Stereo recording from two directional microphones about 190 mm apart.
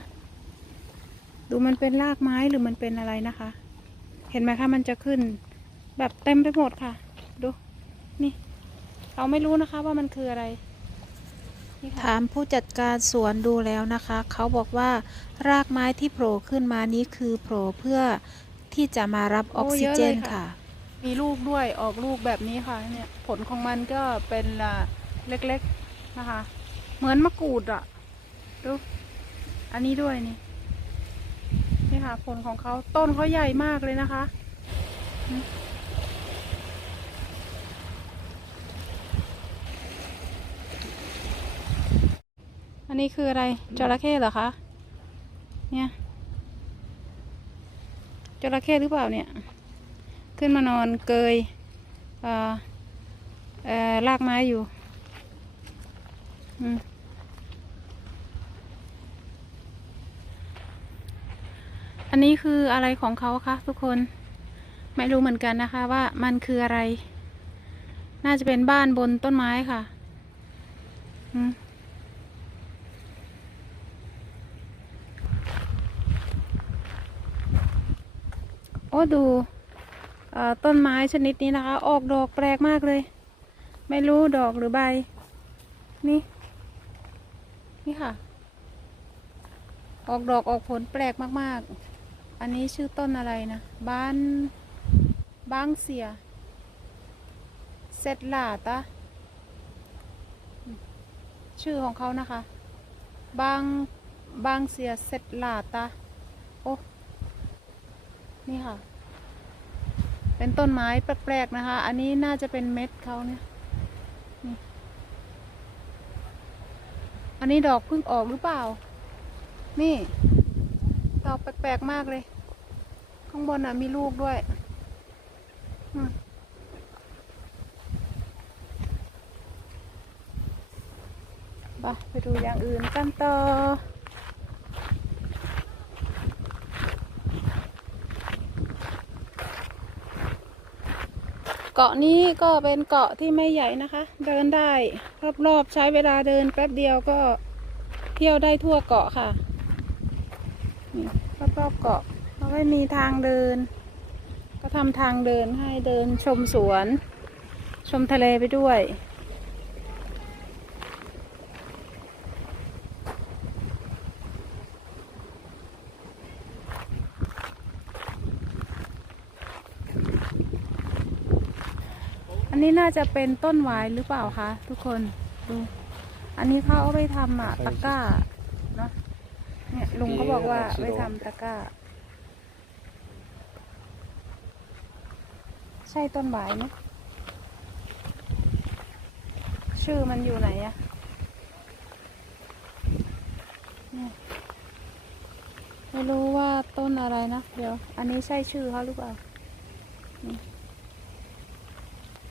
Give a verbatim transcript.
ดูมันเป็นรากไม้หรือมันเป็นอะไรนะคะเห็นไหมคะมันจะขึ้นแบบเต็มไปหมดค่ะดูนี่เราไม่รู้นะคะว่ามันคืออะไรถามผู้จัดการสวนดูแล้วนะคะเขาบอกว่ารากไม้ที่โผล่ขึ้นมานี้คือโผล่เพื่อที่จะมารับออกซิเจนค่ะมีลูกด้วยออกลูกแบบนี้ค่ะเนี่ยผลของมันก็เป็นเล็กๆนะคะเหมือนมะกรูดอ่ะดูอันนี้ด้วยนี่นี่ค่ะผลของเขาต้นเขาใหญ่มากเลยนะคะอันนี้คืออะไรจระเข้เหรอคะเนี่ยจระเข้หรือเปล่าเนี่ยขึ้นมานอนเกยเอ่อเอ่อรากไม้อยู่อืมอันนี้คืออะไรของเขาคะทุกคนไม่รู้เหมือนกันนะคะว่ามันคืออะไรน่าจะเป็นบ้านบนต้นไม้ค่ะอืมโอ้ดูต้นไม้ชนิดนี้นะคะออกดอกแปลกมากเลยไม่รู้ดอกหรือใบนี่นี่ค่ะออกดอกออกผลแปลกมากๆอันนี้ชื่อต้นอะไรนะบ้านบางเสียเซตลาตะชื่อของเขานะคะบางบางเสียเซตลาตะโอ้นี่ค่ะเป็นต้นไม้แปลกๆนะคะอันนี้น่าจะเป็นเม็ดเขาเนี่ยนี่อันนี้ดอกเพิ่งออกหรือเปล่านี่ดอกแปลกๆมากเลยข้างบนน่ะมีลูกด้วยไปไปดูอย่างอื่นกันต่อเกาะนี้ก็เป็นเกาะที่ไม่ใหญ่นะคะเดินได้รอบๆใช้เวลาเดินแป๊บเดียวก็เที่ยวได้ทั่วเกาะค่ะนี่รอบๆเกาะเขาไม่มีทางเดินก็ทำทางเดินให้เดินชมสวนชมทะเลไปด้วยอันนี้น่าจะเป็นต้นหวายหรือเปล่าคะทุกคนดูอันนี้เขาเอาไปทำอะตะกร้าเนาะเนี่ยลุงเขาบอกว่าไปทำตะกร้าใช่ต้นหวายไหมชื่อมันอยู่ไหนอะไม่รู้ว่าต้นอะไรนะเดี๋ยวอันนี้ใช่ชื่อเขาหรือเปล่า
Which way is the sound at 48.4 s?
Centre (ahead or behind).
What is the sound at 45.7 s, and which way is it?
Speech, 5° left (ahead or behind).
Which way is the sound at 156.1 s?
10° right (ahead or behind).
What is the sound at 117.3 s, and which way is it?
Speech, 5° right (ahead or behind).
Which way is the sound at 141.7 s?
25° right (ahead or behind).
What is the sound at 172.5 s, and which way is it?
Speech, 10° right (ahead or behind).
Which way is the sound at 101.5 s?
5° right (ahead or behind).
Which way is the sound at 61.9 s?
Centre (ahead or behind).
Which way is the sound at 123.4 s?
Centre (ahead or behind).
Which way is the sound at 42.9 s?
5° left (ahead or behind).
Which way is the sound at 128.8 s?
35° right (ahead or behind).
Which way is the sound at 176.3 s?
10° right (ahead or behind).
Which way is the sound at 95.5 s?
5° right (ahead or behind).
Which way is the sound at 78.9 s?
5° right (ahead or behind).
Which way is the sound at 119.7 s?
Centre (ahead or behind).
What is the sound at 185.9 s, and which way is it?
Speech, 20° right (ahead or behind).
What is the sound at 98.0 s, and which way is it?
Speech, 5° right (ahead or behind).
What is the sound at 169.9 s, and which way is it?
Boat, 55° right (ahead or behind).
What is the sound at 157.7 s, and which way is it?
Speech, 5° right (ahead or behind).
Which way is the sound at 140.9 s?
5° right (ahead or behind).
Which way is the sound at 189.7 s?
15° right (ahead or behind).